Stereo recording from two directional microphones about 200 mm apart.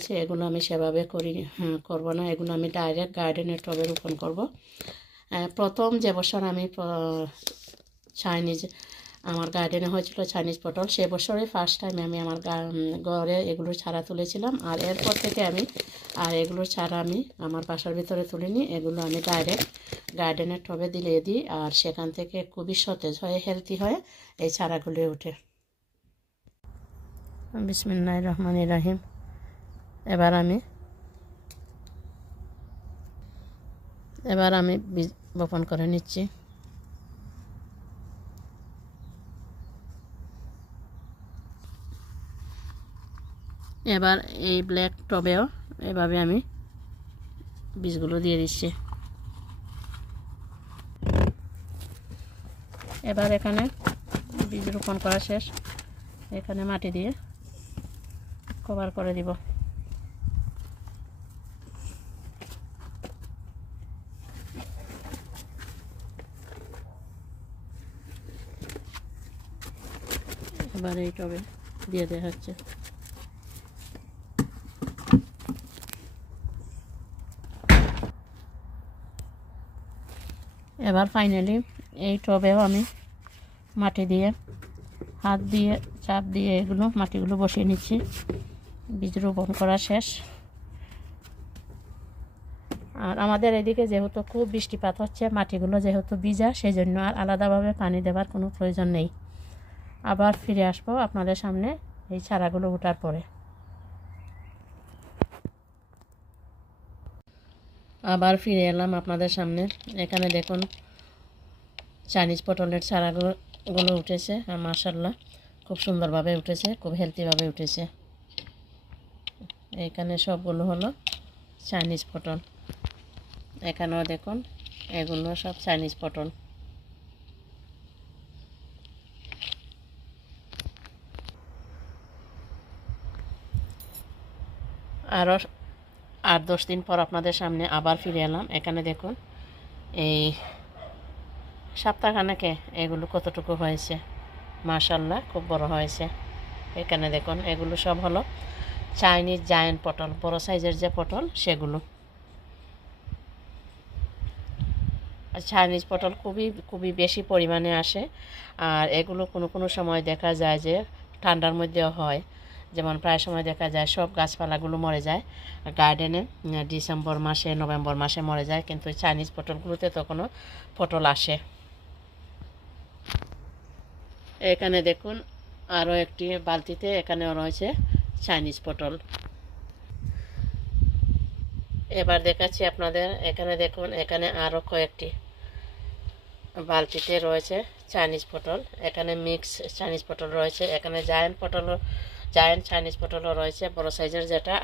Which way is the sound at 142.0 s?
15° right (ahead or behind).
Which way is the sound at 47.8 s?
20° left (ahead or behind).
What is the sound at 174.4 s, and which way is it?
A woman's voice, 10° right (ahead or behind).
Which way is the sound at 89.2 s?
5° left (ahead or behind).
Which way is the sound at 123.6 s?
5° right (ahead or behind).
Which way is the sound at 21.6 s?
15° right (ahead or behind).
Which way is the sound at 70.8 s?
Centre (ahead or behind).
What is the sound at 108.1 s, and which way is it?
Speech, 10° right (ahead or behind).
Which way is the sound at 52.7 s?
5° left (ahead or behind).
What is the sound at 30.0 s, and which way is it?
Speech, 10° left (ahead or behind).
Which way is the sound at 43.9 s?
20° left (ahead or behind).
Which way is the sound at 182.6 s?
15° right (ahead or behind).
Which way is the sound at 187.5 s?
5° right (ahead or behind).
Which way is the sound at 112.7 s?
10° right (ahead or behind).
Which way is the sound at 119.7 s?
15° right (ahead or behind).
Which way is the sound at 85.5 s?
Centre (ahead or behind).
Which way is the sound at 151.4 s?
15° right (ahead or behind).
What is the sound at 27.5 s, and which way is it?
Speech, 10° left (ahead or behind).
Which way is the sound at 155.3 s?
20° right (ahead or behind).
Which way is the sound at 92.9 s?
Centre (ahead or behind).